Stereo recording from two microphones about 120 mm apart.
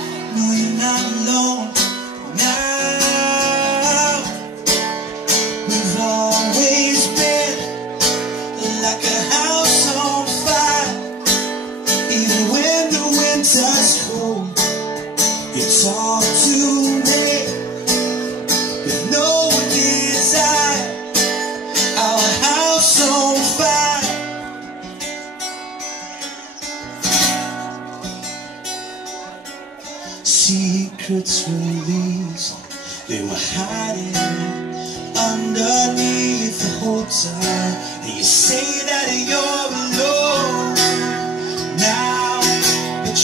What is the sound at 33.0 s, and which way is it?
Music, 5° right (ahead or behind).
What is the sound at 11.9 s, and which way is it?
Music, 15° left (ahead or behind).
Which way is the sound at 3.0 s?
35° right (ahead or behind).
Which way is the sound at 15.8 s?
30° left (ahead or behind).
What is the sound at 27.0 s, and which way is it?
Music, centre (ahead or behind).